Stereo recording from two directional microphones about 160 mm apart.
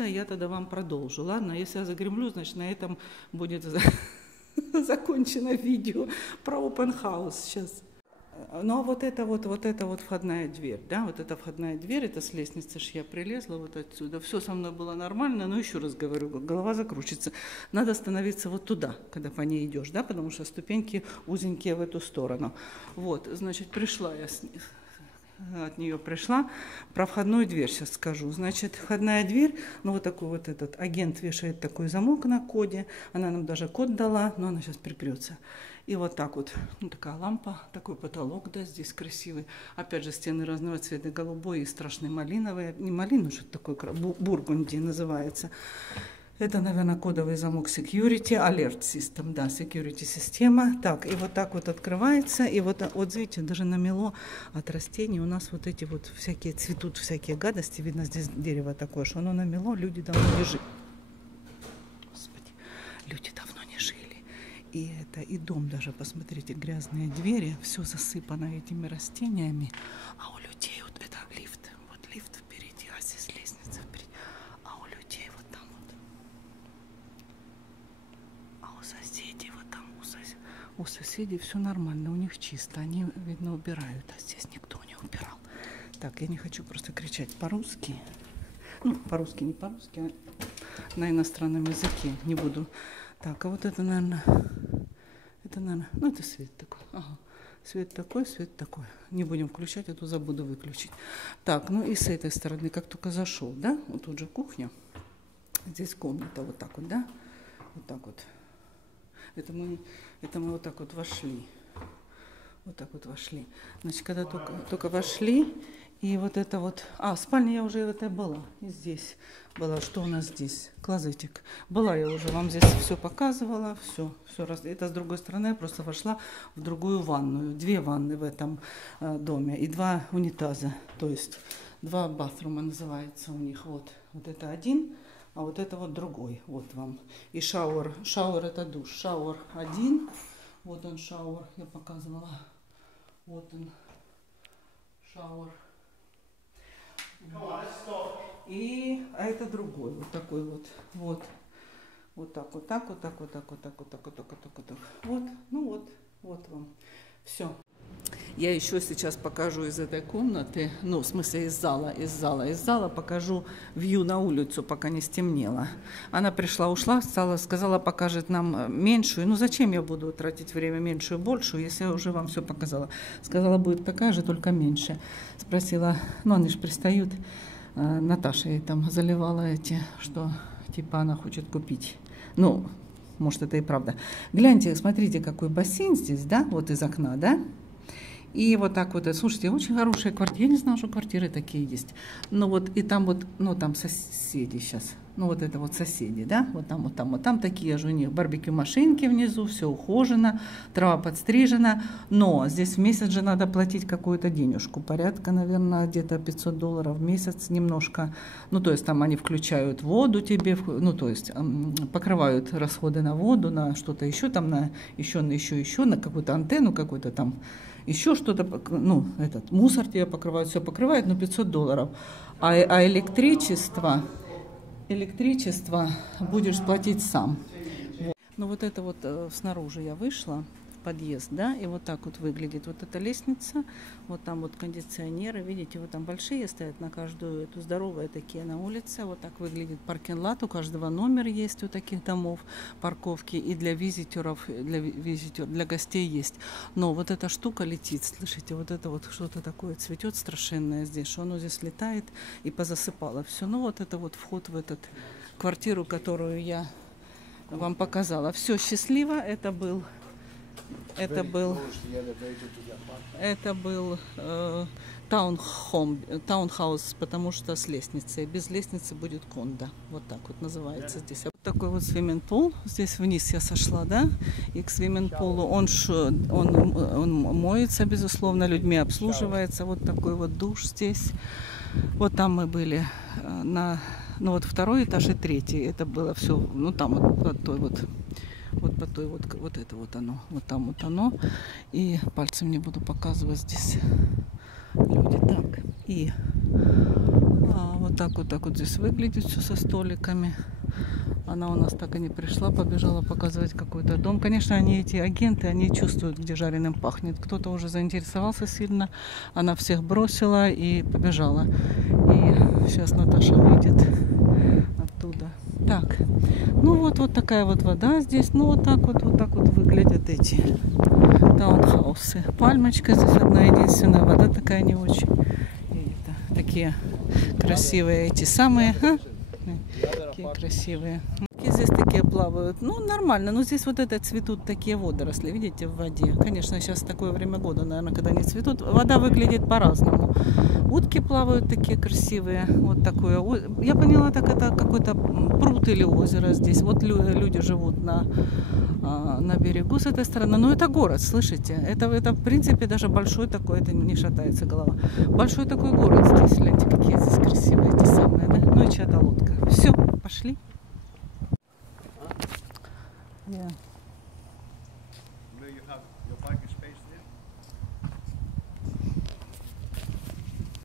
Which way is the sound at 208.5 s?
10° left (ahead or behind).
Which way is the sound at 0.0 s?
15° left (ahead or behind).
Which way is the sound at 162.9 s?
10° left (ahead or behind).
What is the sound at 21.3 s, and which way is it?
A man's voice, 10° left (ahead or behind).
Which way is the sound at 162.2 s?
35° left (ahead or behind).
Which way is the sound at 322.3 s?
50° left (ahead or behind).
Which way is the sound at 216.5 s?
10° left (ahead or behind).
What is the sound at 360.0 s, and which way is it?
Speech, 5° left (ahead or behind).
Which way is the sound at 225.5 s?
40° left (ahead or behind).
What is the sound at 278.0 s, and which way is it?
Speech, 35° left (ahead or behind).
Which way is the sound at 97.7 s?
10° left (ahead or behind).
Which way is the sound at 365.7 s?
55° left (ahead or behind).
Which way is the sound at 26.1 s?
10° right (ahead or behind).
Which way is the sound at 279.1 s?
20° left (ahead or behind).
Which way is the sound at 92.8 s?
15° left (ahead or behind).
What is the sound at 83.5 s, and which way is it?
Whispering, centre (ahead or behind).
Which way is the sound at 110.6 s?
10° left (ahead or behind).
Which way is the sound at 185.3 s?
15° left (ahead or behind).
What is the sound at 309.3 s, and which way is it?
Speech, 25° left (ahead or behind).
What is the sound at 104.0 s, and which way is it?
Speech, 10° left (ahead or behind).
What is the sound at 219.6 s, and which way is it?
Speech, 30° left (ahead or behind).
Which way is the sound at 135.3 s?
15° left (ahead or behind).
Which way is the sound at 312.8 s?
20° left (ahead or behind).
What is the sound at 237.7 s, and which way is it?
Speech, 25° left (ahead or behind).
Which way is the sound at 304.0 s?
5° left (ahead or behind).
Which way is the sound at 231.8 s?
10° left (ahead or behind).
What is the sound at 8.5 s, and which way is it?
A man's voice, 20° left (ahead or behind).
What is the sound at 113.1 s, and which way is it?
Speech, 15° left (ahead or behind).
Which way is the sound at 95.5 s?
20° left (ahead or behind).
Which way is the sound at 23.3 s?
5° left (ahead or behind).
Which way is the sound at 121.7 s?
5° right (ahead or behind).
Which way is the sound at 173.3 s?
35° left (ahead or behind).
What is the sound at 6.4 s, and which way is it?
Speech, 30° left (ahead or behind).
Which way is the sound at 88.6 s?
15° right (ahead or behind).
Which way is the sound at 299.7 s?
55° left (ahead or behind).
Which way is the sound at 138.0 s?
25° left (ahead or behind).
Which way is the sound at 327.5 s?
25° left (ahead or behind).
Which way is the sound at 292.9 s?
50° left (ahead or behind).